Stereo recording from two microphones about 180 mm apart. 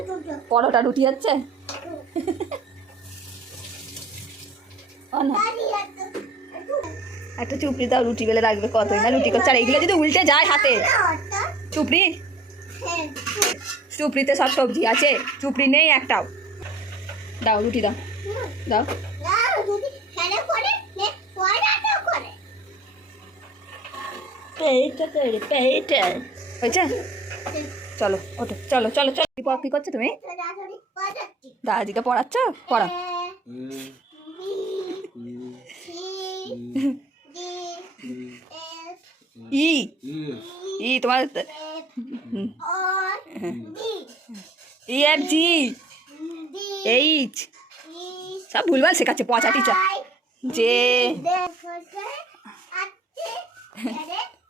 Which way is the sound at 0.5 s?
30° right (ahead or behind).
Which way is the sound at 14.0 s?
5° left (ahead or behind).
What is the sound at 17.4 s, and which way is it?
Speech, 50° left (ahead or behind).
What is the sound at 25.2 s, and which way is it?
A woman's voice, 45° left (ahead or behind).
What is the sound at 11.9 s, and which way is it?
Speech, 15° left (ahead or behind).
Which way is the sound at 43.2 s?
5° left (ahead or behind).